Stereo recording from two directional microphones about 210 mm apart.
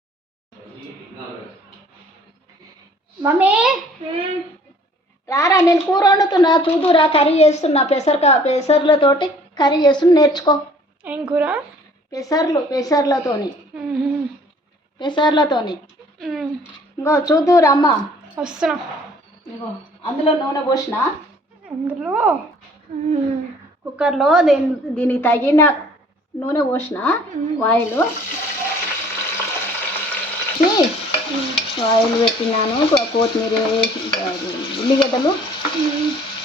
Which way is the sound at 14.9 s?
20° left (ahead or behind).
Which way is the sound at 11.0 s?
5° right (ahead or behind).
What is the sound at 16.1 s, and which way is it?
Speech, centre (ahead or behind).